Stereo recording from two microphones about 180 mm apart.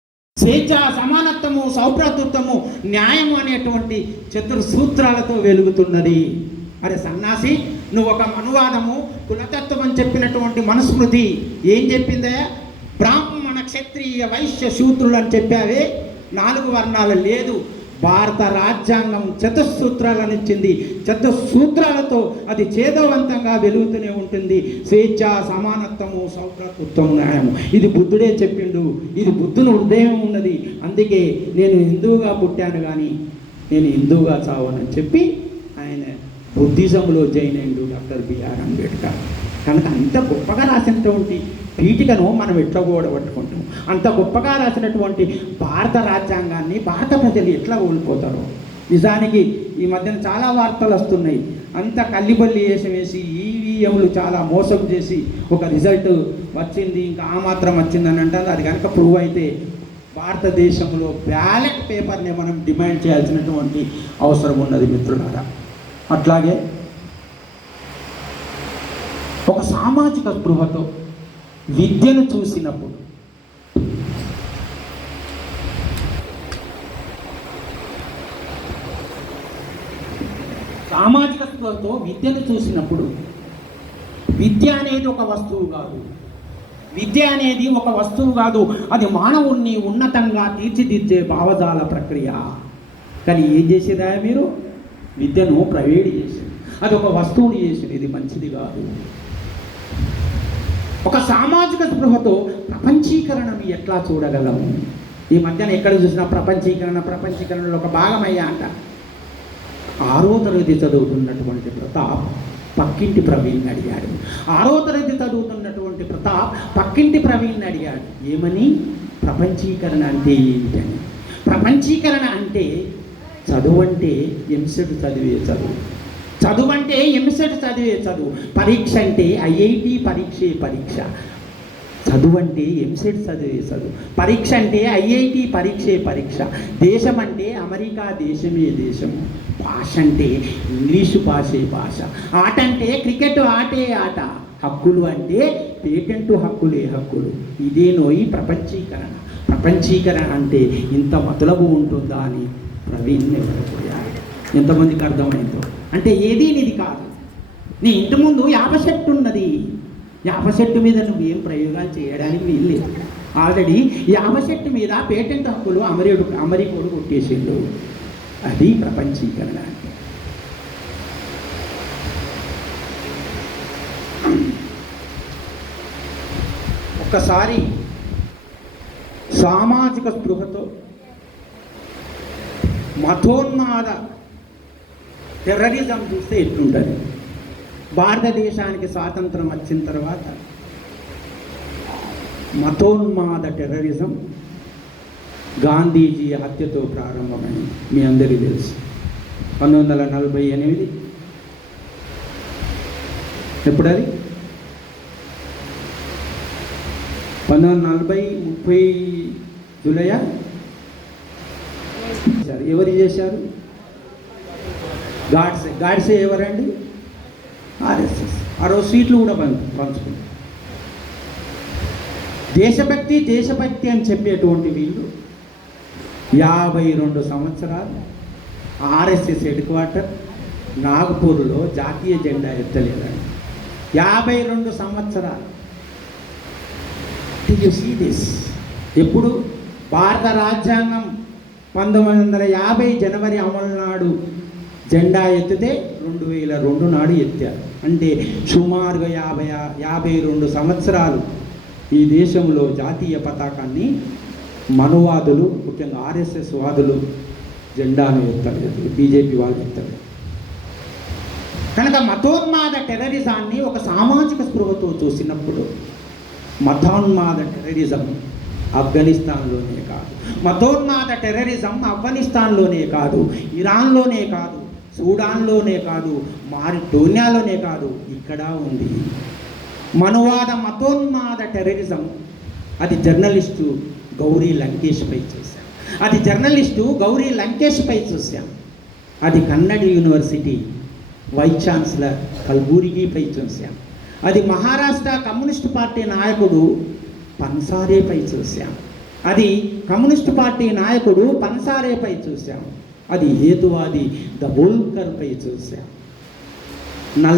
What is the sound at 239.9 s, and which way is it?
A man's voice, 55° left (ahead or behind).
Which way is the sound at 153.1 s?
55° left (ahead or behind).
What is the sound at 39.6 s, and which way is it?
A man's voice, 55° left (ahead or behind).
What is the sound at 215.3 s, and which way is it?
A man's voice, 60° left (ahead or behind).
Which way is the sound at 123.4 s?
60° left (ahead or behind).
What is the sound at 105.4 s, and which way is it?
A woman's voice, 60° left (ahead or behind).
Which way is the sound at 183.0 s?
60° left (ahead or behind).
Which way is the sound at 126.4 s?
55° left (ahead or behind).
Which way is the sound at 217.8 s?
60° left (ahead or behind).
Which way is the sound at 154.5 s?
55° left (ahead or behind).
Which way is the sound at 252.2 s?
60° left (ahead or behind).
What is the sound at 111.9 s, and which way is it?
A woman's voice, 60° left (ahead or behind).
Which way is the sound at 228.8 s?
60° left (ahead or behind).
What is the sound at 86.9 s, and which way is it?
A man's voice, 50° right (ahead or behind).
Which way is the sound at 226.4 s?
60° left (ahead or behind).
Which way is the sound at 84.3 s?
65° right (ahead or behind).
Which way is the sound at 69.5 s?
20° left (ahead or behind).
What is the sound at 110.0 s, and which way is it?
A woman's voice, 60° left (ahead or behind).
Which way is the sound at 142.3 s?
60° left (ahead or behind).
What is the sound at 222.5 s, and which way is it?
A man's voice, 60° left (ahead or behind).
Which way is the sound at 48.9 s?
55° left (ahead or behind).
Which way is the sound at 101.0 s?
60° left (ahead or behind).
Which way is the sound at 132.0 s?
60° left (ahead or behind).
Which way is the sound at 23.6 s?
65° left (ahead or behind).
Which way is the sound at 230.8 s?
60° left (ahead or behind).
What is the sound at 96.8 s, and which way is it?
A woman's voice, 55° left (ahead or behind).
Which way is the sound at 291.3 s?
60° left (ahead or behind).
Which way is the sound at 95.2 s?
50° left (ahead or behind).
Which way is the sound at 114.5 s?
60° left (ahead or behind).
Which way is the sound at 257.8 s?
60° left (ahead or behind).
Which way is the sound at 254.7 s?
60° left (ahead or behind).